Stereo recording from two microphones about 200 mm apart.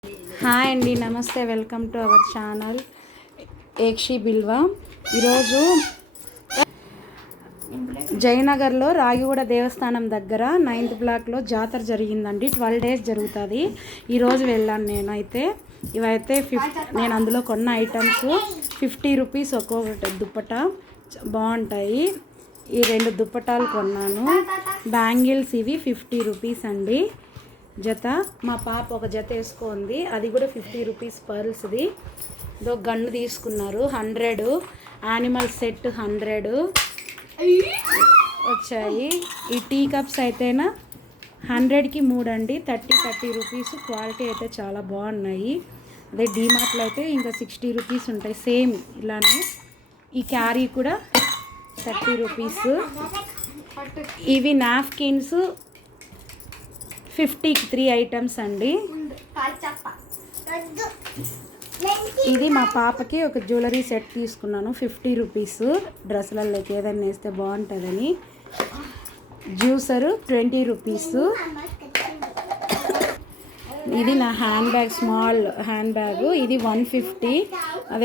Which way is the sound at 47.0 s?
5° left (ahead or behind).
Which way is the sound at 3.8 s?
25° left (ahead or behind).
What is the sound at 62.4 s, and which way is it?
Speech, 15° left (ahead or behind).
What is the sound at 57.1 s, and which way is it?
Speech, 5° left (ahead or behind).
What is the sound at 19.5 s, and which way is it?
A woman's voice, 5° left (ahead or behind).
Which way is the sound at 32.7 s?
Centre (ahead or behind).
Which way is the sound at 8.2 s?
15° left (ahead or behind).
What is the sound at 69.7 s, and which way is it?
Speech, 15° left (ahead or behind).